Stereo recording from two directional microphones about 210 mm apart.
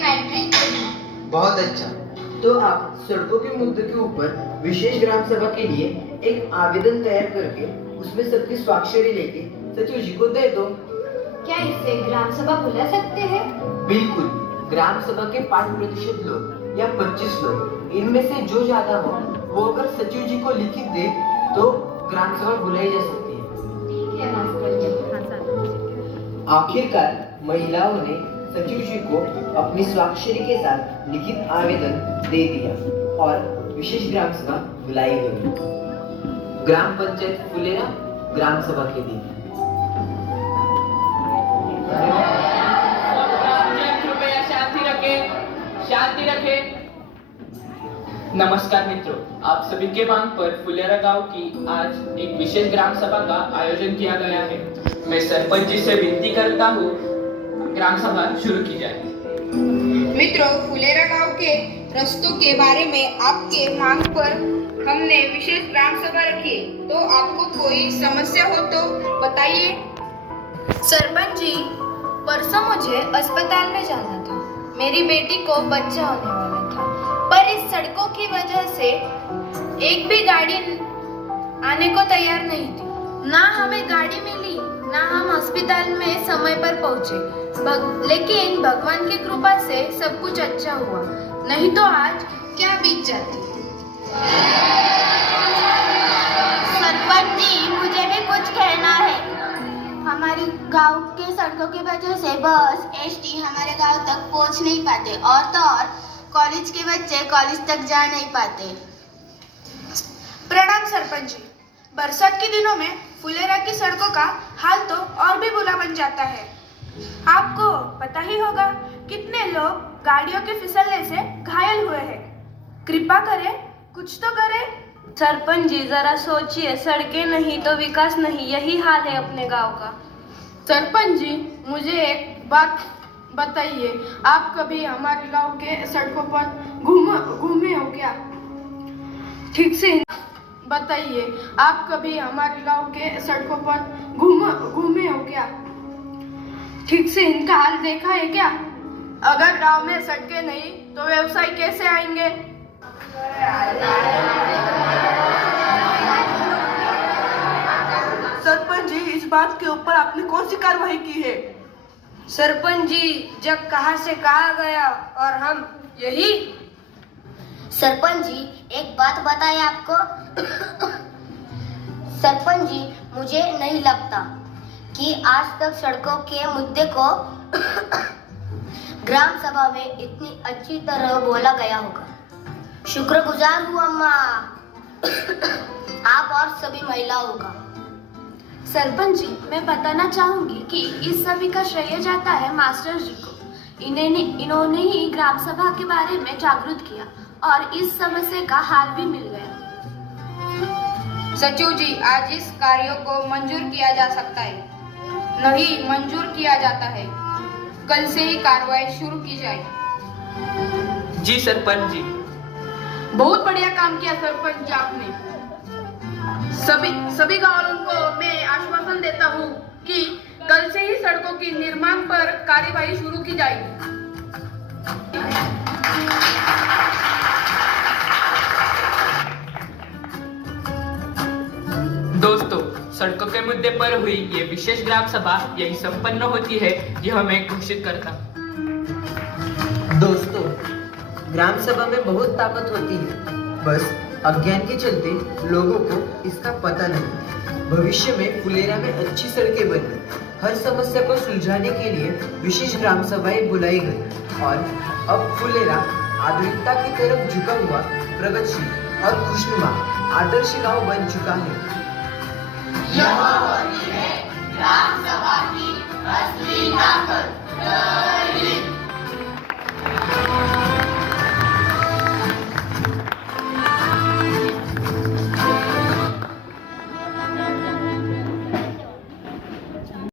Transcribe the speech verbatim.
Matric पढ़ी। बहुत अच्छा, तो आप सड़कों के मुद्दे के ऊपर विशेष ग्राम सभा के लिए एक आवेदन तैयार करके उसमें सबकी स्वाक्षरी लेके सचिव जी को दे दो। क्या इससे ग्राम सभा बुला सकते हैं? बिल्कुल, ग्राम सभा के पाँच प्रतिशत लोग या पच्चीस लोग, इनमें से जो ज्यादा हो वो अगर सचिव जी को लिखित दे तो ग्राम सभा बुलाई जा सकती है। ठीक है मास्टर जी। आखिरकार महिलाओं ने सचिव जी को अपनी स्वाक्षरी के साथ लिखित आवेदन दे दिया और विशेष ग्राम सभा बुलाई गई। ग्राम पंचायत फुलेरा ग्राम सभा के दिन। कृपया शांति रखें, शांति रखें। नमस्कार मित्रों, आप सभी के मांग पर फुलेरा गांव की आज एक विशेष ग्राम सभा का आयोजन किया गया है। मैं सरपंच जी से विनती करता हूँ ग्राम सभा शुरू की जाए। मित्रों, फुलेरा गांव के रस्तों के बारे में आपके मांग पर हमने विशेष ग्राम सभा रखी, तो आपको कोई समस्या हो तो बताइए। सरपंच जी, परसों मुझे अस्पताल में जाना था, मेरी बेटी को बच्चा होने वाला था, पर इस सड़कों की वजह से एक भी गाड़ी आने को तैयार नहीं थी। ना हमें गाड़ी मिली, ना हम अस्पताल में समय पर पहुंचे। भग, लेकिन भगवान की कृपा से सब कुछ अच्छा हुआ, नहीं तो आज क्या बीत जाती। सरपंच जी, मुझे भी कुछ कहना है। हमारे गांव के सड़कों की वजह से बस एसटी हमारे गांव तक पहुंच नहीं पाते, और तो और कॉलेज के बच्चे कॉलेज तक जा नहीं पाते। प्रणाम सरपंच जी। बरसात के दिनों में फुलेरा की सड़कों का हाल तो और भी बुरा बन जाता है। आपको पता ही होगा कितने लोग गाड़ियों के फिसलने से घायल हुए हैं। कृपा करें, कुछ तो करें। सरपंच जी, जरा सोचिए, सड़कें नहीं तो विकास नहीं, यही हाल है अपने गांव का। सरपंच जी, मुझे एक बात बताइए, आप कभी हमारे गांव के सड़कों पर घूम घूमे हो क्या? ठीक से बताइए, आप कभी हमारे गांव के सड़कों पर घूम घूमे हो क्या? ठीक से इनका हाल देखा है क्या? अगर गांव में सड़कें नहीं तो व्यवसाय कैसे आएंगे? सरपंच जी, इस बात के ऊपर आपने कौन सी कार्रवाई की है? सरपंच जी, जग कहां से कहा गया और हम यही। सरपंच जी, एक बात बताएं आपको। सरपंच जी, मुझे नहीं लगता कि आज तक सड़कों के मुद्दे को ग्राम सभा में इतनी अच्छी तरह बोला गया होगा। शुक्रगुजार हूँ अम्मा, आप और सभी महिलाओं का। सरपंच जी, मैं बताना चाहूंगी कि इस सभी का श्रेय जाता है मास्टर जी को। इन्हें इन्होंने ही ग्राम सभा के बारे में जागरूक किया और इस समस्या का हाल भी मिल गया। सचिव जी, आज इस कार्यों को मंजूर किया जा सकता है। नहीं मंजूर किया जाता है, कल से ही कार्रवाई शुरू की जाए। जी सरपंच जी। बहुत बढ़िया काम किया सरपंच जी आपने। सभी सभी गाँव वालों को मैं आश्वासन देता हूँ कि कल से ही सड़कों की निर्माण पर कार्यवाही शुरू की जाएगी। दोस्तों, सड़कों के मुद्दे पर हुई ये विशेष ग्राम सभा यही संपन्न होती है, यह मैं घोषित करता। दोस्तों, ग्राम सभा में बहुत ताकत होती है, बस अज्ञान के चलते लोगों को इसका पता नहीं। भविष्य में फुलेरा में अच्छी सड़कें बनी, हर समस्या को सुलझाने के लिए विशेष ग्राम सभाएं बुलाई गई और अब फुलेरा आधुनिकता की तरफ झुका हुआ प्रगतिशील और खुशनुमा आदर्श गांव बन चुका है। यह होती है ग्राम सभा की असली ताकत।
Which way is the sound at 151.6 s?
10° right (ahead or behind).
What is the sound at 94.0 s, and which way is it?
Music, 25° right (ahead or behind).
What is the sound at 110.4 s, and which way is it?
A woman's voice, centre (ahead or behind).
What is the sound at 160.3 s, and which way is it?
A woman's voice, 25° right (ahead or behind).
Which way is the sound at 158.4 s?
20° right (ahead or behind).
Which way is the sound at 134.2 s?
10° right (ahead or behind).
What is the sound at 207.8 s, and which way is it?
A woman's voice, 25° right (ahead or behind).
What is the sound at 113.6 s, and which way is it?
A woman's voice, 5° left (ahead or behind).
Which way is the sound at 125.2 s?
5° right (ahead or behind).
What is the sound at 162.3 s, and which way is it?
A woman's voice, 25° right (ahead or behind).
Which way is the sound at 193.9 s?
5° left (ahead or behind).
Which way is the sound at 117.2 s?
Centre (ahead or behind).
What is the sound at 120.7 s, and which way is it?
A woman's voice, 5° right (ahead or behind).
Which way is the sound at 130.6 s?
Centre (ahead or behind).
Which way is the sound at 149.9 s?
10° right (ahead or behind).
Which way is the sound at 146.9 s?
25° right (ahead or behind).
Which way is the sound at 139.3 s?
25° right (ahead or behind).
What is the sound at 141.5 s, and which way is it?
A woman's voice, 10° right (ahead or behind).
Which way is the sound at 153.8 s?
5° right (ahead or behind).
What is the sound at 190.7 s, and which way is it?
A woman's voice, 5° left (ahead or behind).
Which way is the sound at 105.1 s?
15° right (ahead or behind).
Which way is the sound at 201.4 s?
5° right (ahead or behind).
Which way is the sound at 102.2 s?
25° right (ahead or behind).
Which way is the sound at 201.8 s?
20° right (ahead or behind).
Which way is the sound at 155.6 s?
5° right (ahead or behind).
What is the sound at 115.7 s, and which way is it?
A woman's voice, 5° left (ahead or behind).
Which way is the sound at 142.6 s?
30° right (ahead or behind).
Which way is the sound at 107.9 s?
5° right (ahead or behind).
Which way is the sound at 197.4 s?
Centre (ahead or behind).